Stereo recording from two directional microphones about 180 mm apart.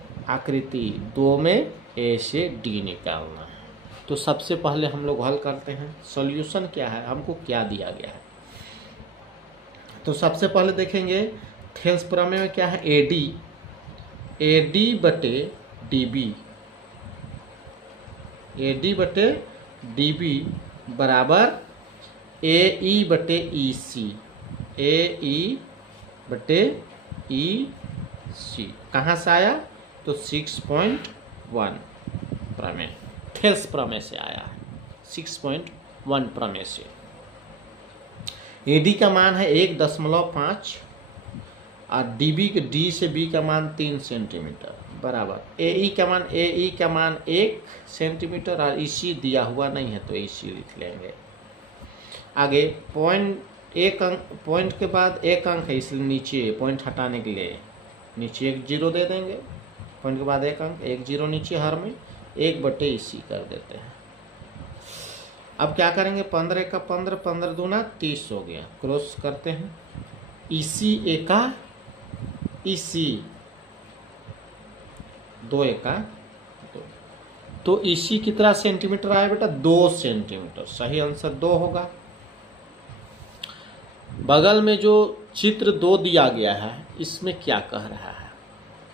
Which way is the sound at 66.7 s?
45° right (ahead or behind).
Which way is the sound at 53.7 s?
45° right (ahead or behind).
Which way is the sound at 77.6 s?
30° right (ahead or behind).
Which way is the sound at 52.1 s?
45° right (ahead or behind).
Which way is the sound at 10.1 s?
55° right (ahead or behind).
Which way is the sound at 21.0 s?
55° right (ahead or behind).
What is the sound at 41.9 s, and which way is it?
Speech, 50° right (ahead or behind).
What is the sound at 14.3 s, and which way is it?
Speech, 60° right (ahead or behind).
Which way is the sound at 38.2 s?
45° right (ahead or behind).